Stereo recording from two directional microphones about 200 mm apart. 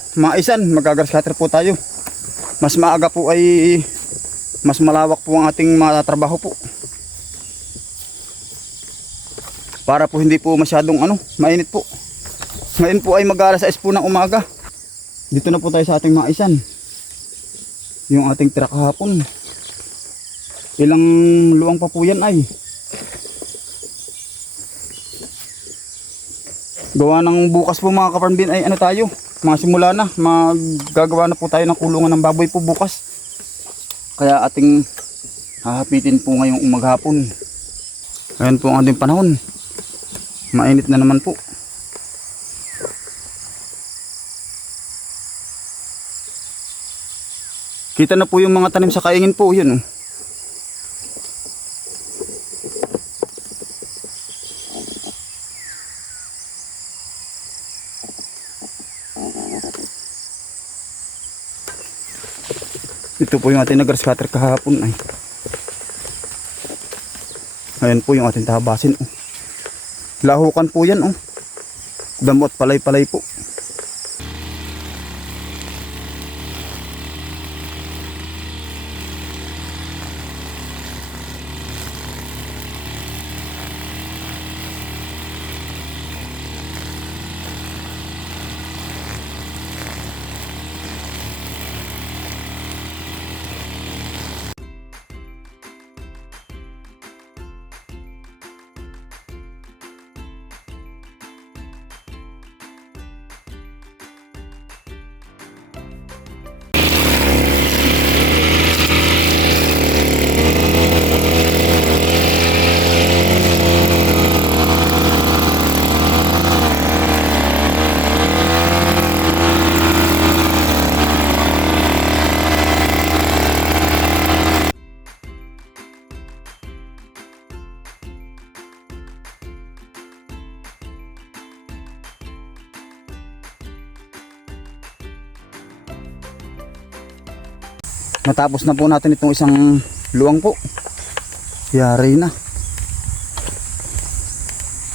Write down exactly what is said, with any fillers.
maisan, magagrass cutter po tayo. Mas maaga po ay mas malawak po ang ating matatrabaho po. Para po hindi po masyadong ano, mainit po. Ngayon po ay mag-alas sais po ng umaga. Dito na po tayo sa ating maisan. Yung ating tira kahapon. Ilang luwang pa po yan ay. Gawa ng bukas po mga kaparmbin ay ano tayo. Mga simula na, magagawa na po tayo ng kulungan ng baboy po bukas. Kaya ating hahapitin po ngayong umaghapon. Ngayon po ang ating panahon. Mainit na naman po. Kita na po yung mga tanim sa kaingin po, yun oh. Ito po yung ating nag-grass cutter kahapon ay. Ayan po yung ating tahabasin oh. Lahukan po yan oh. Damot palay-palay po. Natapos na po natin itong isang luwang po. Yari na.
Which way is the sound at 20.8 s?
40° left (ahead or behind).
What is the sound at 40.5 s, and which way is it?
Speech, centre (ahead or behind).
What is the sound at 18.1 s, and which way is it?
Cricket, 35° left (ahead or behind).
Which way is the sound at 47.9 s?
10° left (ahead or behind).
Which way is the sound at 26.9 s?
30° left (ahead or behind).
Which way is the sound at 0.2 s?
Centre (ahead or behind).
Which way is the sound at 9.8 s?
5° right (ahead or behind).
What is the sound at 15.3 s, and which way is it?
Cricket, 40° left (ahead or behind).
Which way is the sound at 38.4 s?
Centre (ahead or behind).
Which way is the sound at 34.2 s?
5° right (ahead or behind).